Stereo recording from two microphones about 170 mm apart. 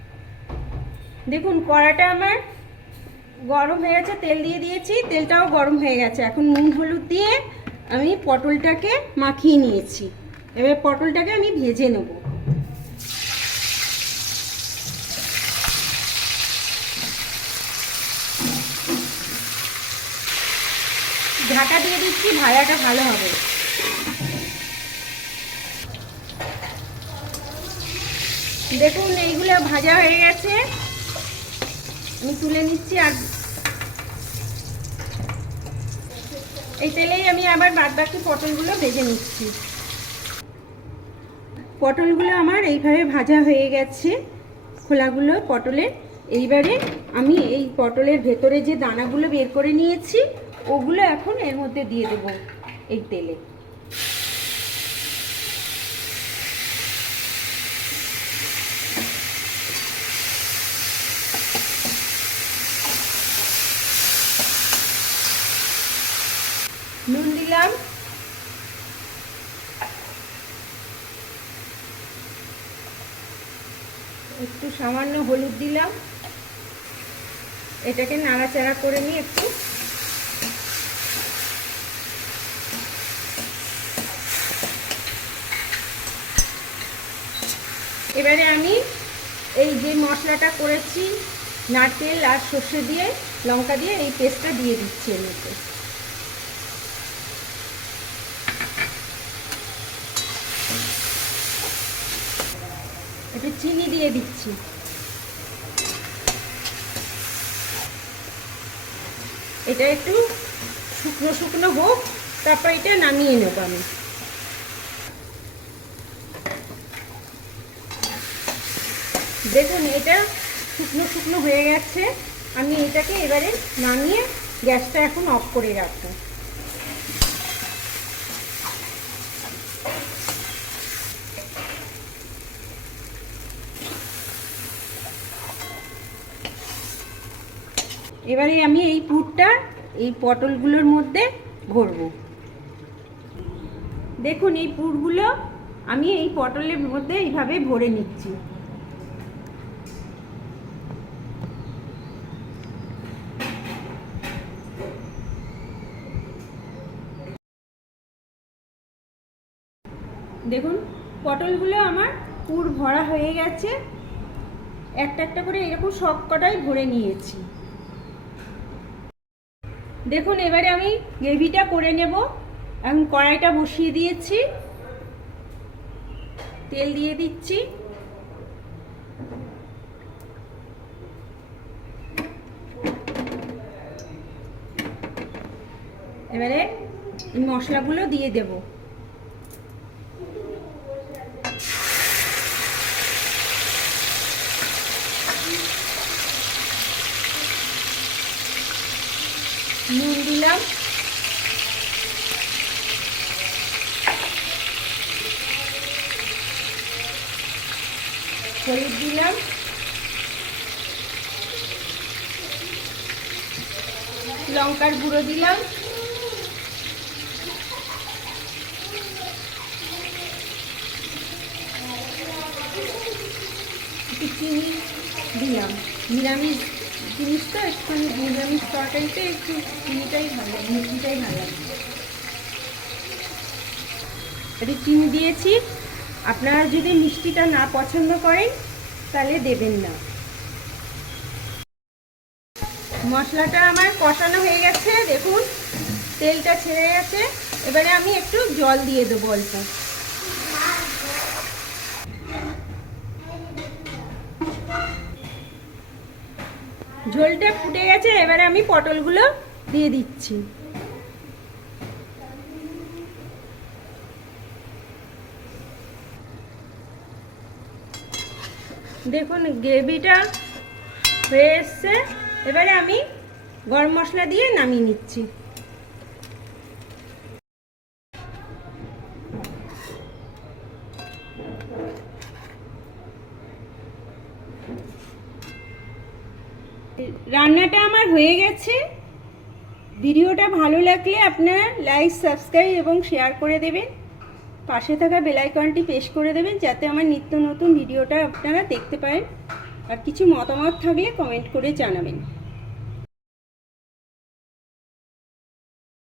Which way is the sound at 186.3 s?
70° right (ahead or behind).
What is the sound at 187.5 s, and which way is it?
A woman's voice, 75° right (ahead or behind).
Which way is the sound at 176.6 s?
70° right (ahead or behind).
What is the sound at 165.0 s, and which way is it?
A woman's voice, 35° left (ahead or behind).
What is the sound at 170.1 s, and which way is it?
A woman's voice, 55° right (ahead or behind).